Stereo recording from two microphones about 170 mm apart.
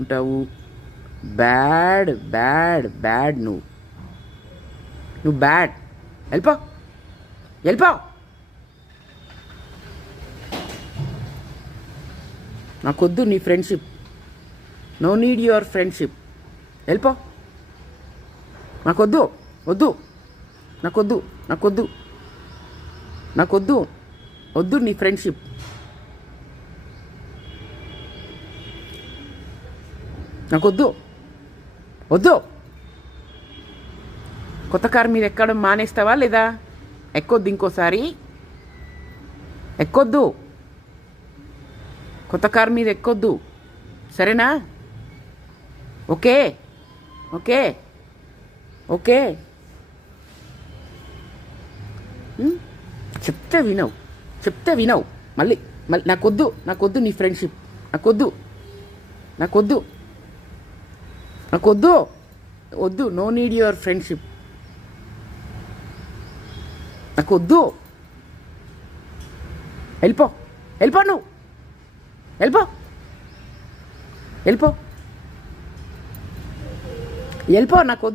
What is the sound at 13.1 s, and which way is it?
Speech, 20° left (ahead or behind).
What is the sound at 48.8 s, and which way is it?
Speech, 15° left (ahead or behind).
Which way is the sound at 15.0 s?
15° left (ahead or behind).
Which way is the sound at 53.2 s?
15° left (ahead or behind).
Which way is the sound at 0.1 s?
15° left (ahead or behind).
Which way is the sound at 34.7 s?
5° left (ahead or behind).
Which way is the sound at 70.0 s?
15° left (ahead or behind).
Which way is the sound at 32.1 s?
25° left (ahead or behind).